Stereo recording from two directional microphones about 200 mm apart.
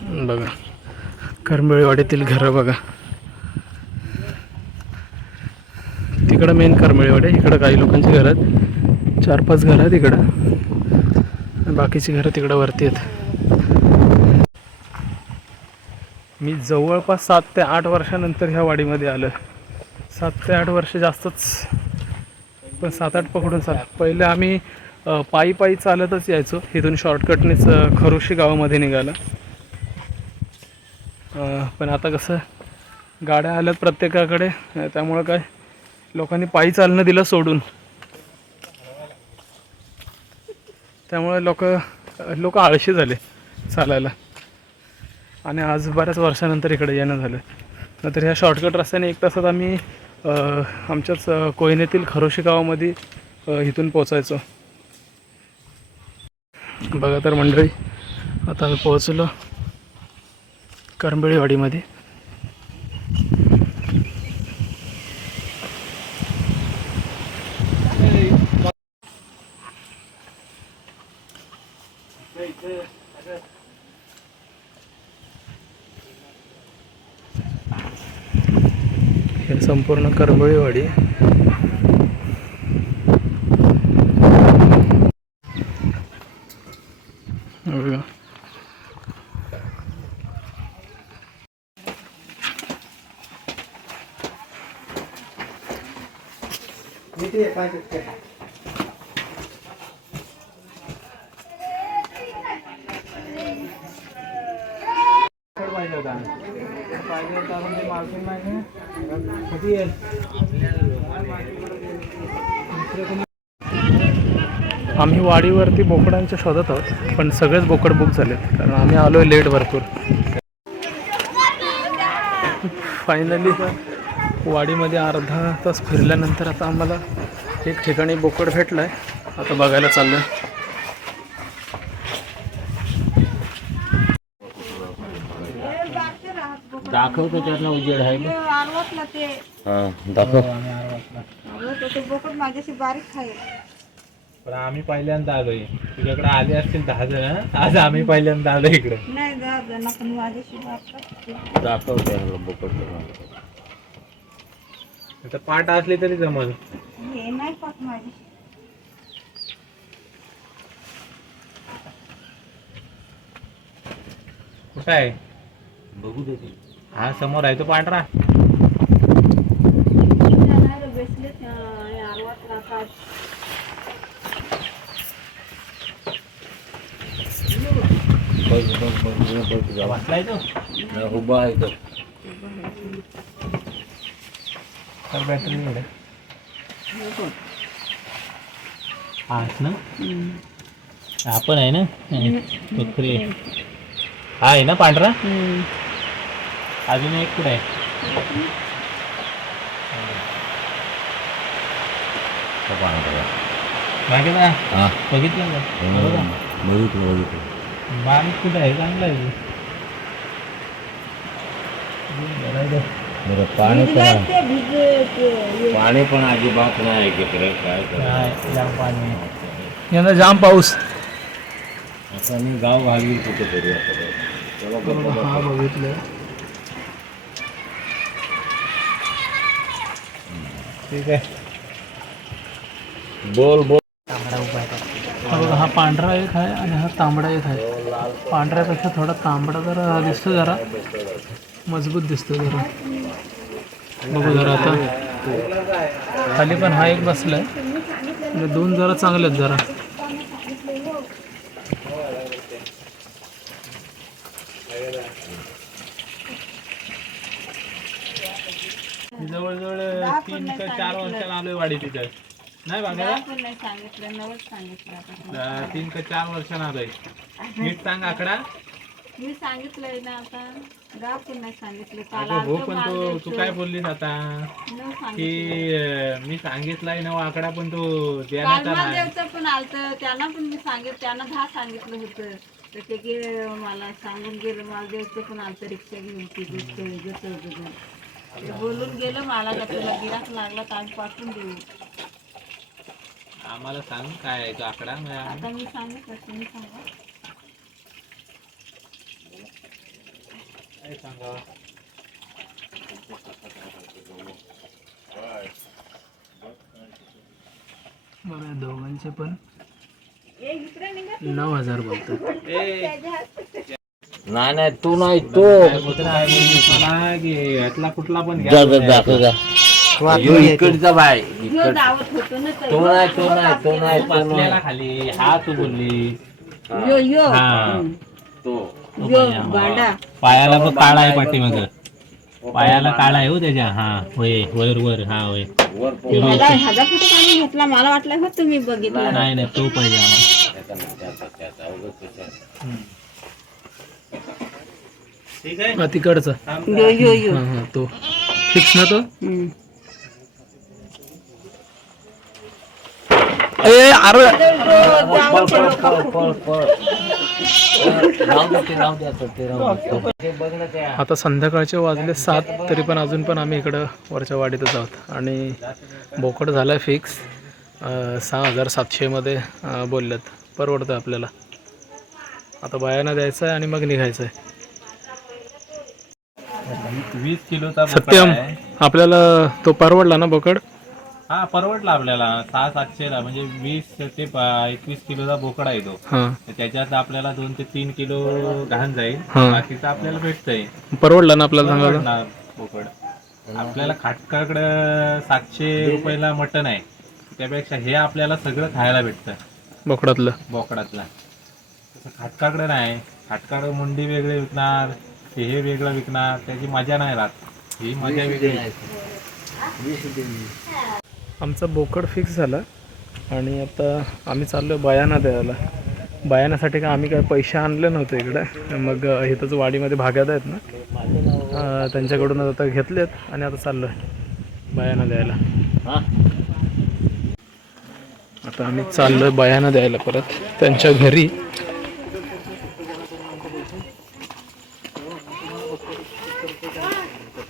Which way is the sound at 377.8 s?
5° left (ahead or behind).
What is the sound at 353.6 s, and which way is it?
Speech, centre (ahead or behind).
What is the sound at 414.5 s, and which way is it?
Speech, 10° left (ahead or behind).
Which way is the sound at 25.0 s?
5° left (ahead or behind).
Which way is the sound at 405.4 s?
30° left (ahead or behind).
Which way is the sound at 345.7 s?
Centre (ahead or behind).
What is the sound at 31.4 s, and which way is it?
Speech, 15° left (ahead or behind).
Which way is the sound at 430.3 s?
30° left (ahead or behind).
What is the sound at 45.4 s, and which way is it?
Speech, 10° left (ahead or behind).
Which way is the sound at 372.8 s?
15° left (ahead or behind).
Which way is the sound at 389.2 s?
10° left (ahead or behind).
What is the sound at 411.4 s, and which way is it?
Speech, 10° left (ahead or behind).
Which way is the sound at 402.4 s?
30° left (ahead or behind).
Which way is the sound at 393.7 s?
30° left (ahead or behind).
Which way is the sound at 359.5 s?
15° left (ahead or behind).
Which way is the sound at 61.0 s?
5° left (ahead or behind).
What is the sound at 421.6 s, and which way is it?
Speech, 5° left (ahead or behind).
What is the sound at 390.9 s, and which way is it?
A man's voice, 20° left (ahead or behind).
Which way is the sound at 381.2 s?
30° left (ahead or behind).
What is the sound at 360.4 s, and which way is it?
Speech, 30° left (ahead or behind).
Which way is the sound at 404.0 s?
25° left (ahead or behind).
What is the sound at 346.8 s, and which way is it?
Speech, 35° left (ahead or behind).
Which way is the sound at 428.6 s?
5° left (ahead or behind).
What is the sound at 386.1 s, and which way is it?
Speech, 10° left (ahead or behind).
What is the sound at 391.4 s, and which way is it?
Speech, 15° left (ahead or behind).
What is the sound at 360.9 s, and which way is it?
Speech, 15° left (ahead or behind).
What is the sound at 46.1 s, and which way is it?
Speech, 10° left (ahead or behind).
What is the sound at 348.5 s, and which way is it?
Speech, centre (ahead or behind).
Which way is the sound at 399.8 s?
10° left (ahead or behind).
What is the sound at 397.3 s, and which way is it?
Speech, 30° left (ahead or behind).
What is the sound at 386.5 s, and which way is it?
A man's voice, 30° left (ahead or behind).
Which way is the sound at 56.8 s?
5° left (ahead or behind).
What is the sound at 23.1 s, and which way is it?
Speech, 15° left (ahead or behind).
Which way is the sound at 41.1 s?
15° left (ahead or behind).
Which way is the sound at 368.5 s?
15° left (ahead or behind).